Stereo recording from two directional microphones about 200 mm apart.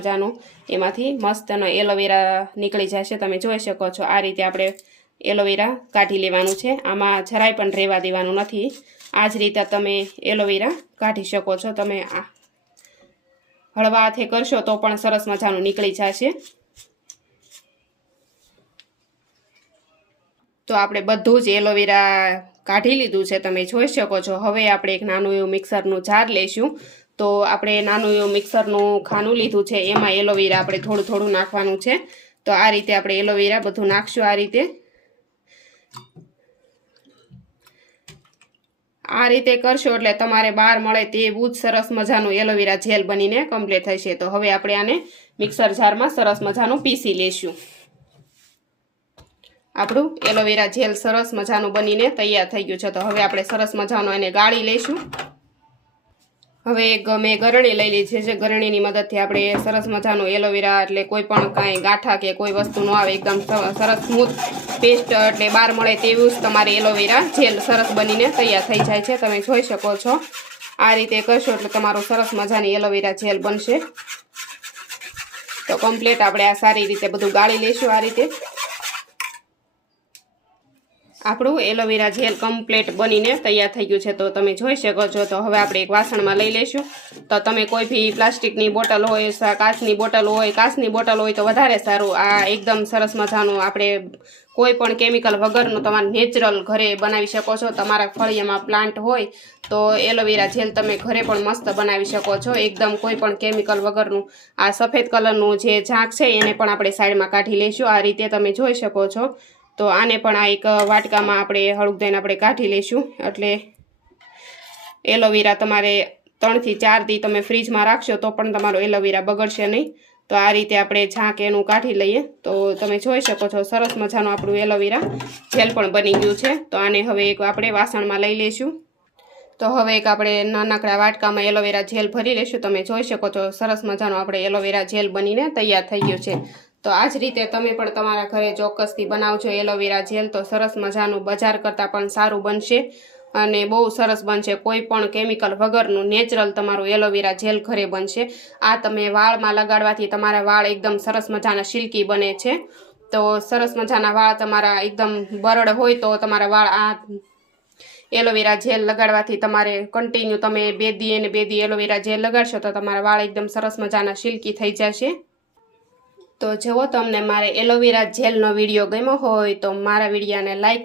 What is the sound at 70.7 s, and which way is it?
Speech, 35° right (ahead or behind).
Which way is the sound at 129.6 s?
25° right (ahead or behind).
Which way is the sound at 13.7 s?
35° right (ahead or behind).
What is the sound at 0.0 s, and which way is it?
A woman's voice, 30° right (ahead or behind).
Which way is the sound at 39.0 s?
35° right (ahead or behind).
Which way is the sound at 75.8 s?
30° right (ahead or behind).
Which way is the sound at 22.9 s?
35° right (ahead or behind).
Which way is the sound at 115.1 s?
30° right (ahead or behind).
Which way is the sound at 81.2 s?
30° right (ahead or behind).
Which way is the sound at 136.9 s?
30° right (ahead or behind).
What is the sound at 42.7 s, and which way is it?
Speech, 35° right (ahead or behind).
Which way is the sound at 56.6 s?
30° right (ahead or behind).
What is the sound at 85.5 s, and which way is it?
Speech, 25° right (ahead or behind).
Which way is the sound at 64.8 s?
30° right (ahead or behind).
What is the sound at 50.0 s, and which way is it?
Speech, 25° right (ahead or behind).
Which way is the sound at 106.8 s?
25° right (ahead or behind).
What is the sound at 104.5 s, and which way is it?
Speech, 25° right (ahead or behind).